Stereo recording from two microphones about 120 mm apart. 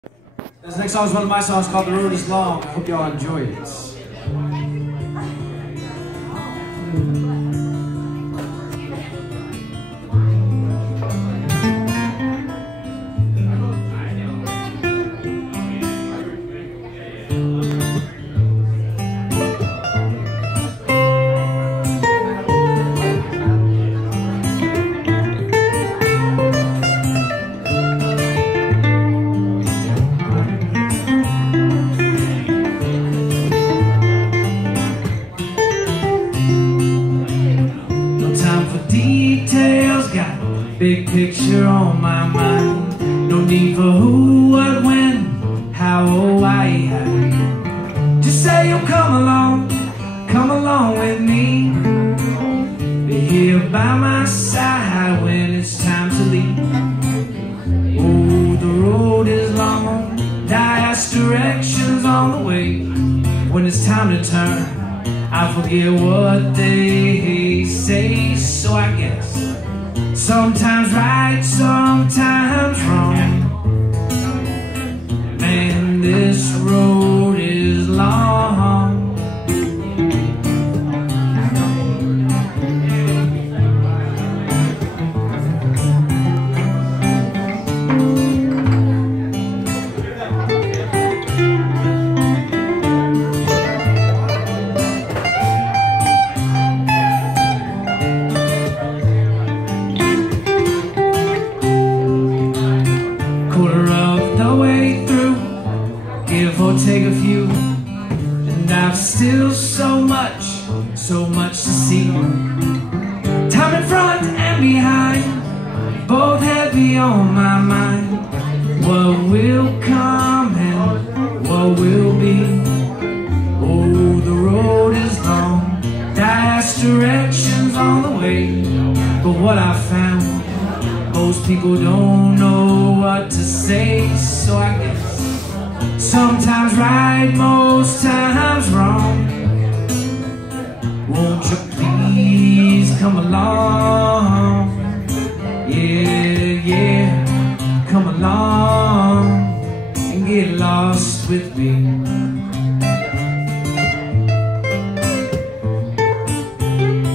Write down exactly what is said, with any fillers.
This next song is one of my songs called The Road Is Long. I hope y'all enjoy it. Details, got the big picture on my mind. No need for who, what, when, how, or why. Just say you'll come along, come along with me. Be here by my side when it's time to leave. Oh, the road is long, diverse directions on the way. When it's time to turn, I forget what they say, so I guess sometimes right, sometimes wrong. Man, this road is long. Or take a few, and I've still so much, so much to see. Time in front and behind, both heavy on my mind. What will come and what will be? Oh, the road is long, diverse directions on the way. But what I found, most people don't know what to say, so I guess sometimes right, most times wrong. Won't you please come along? Yeah, yeah, come along and get lost with me.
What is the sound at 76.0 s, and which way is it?
Music, 15° left (ahead or behind).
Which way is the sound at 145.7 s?
20° left (ahead or behind).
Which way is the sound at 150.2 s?
20° left (ahead or behind).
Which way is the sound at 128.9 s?
15° left (ahead or behind).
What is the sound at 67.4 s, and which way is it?
Music, 15° left (ahead or behind).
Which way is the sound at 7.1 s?
20° left (ahead or behind).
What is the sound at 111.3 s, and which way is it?
Music, 15° left (ahead or behind).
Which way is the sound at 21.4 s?
20° left (ahead or behind).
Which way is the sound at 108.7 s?
15° left (ahead or behind).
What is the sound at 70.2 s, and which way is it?
Music, 15° left (ahead or behind).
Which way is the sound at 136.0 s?
15° left (ahead or behind).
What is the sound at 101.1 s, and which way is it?
Music, 15° left (ahead or behind).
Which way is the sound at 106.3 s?
15° left (ahead or behind).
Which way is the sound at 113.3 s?
15° left (ahead or behind).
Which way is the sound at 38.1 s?
15° left (ahead or behind).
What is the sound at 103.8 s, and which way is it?
Music, 15° left (ahead or behind).